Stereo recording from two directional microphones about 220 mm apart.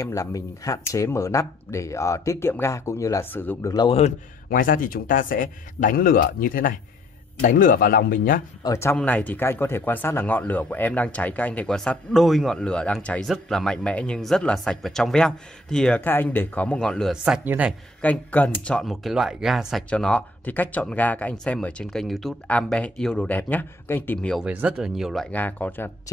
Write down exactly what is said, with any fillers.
em là mình hạn chế mở nắp để uh, tiết kiệm ga cũng như là sử dụng được lâu hơn. Ngoài ra thì chúng ta sẽ đánh lửa như thế này, đánh lửa vào lòng mình nhá. Ở trong này thì các anh có thể quan sát là ngọn lửa của em đang cháy. Các anh thể quan sát đôi ngọn lửa đang cháy rất là mạnh mẽ nhưng rất là sạch và trong veo. Thì các anh để có một ngọn lửa sạch như này, các anh cần chọn một cái loại ga sạch cho nó. Thì cách chọn ga các anh xem ở trên kênh YouTube Ambe yêu đồ đẹp nhé. Các anh tìm hiểu về rất là nhiều loại ga có trên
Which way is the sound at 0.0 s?
15° left (ahead or behind).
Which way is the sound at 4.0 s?
40° left (ahead or behind).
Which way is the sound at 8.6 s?
10° left (ahead or behind).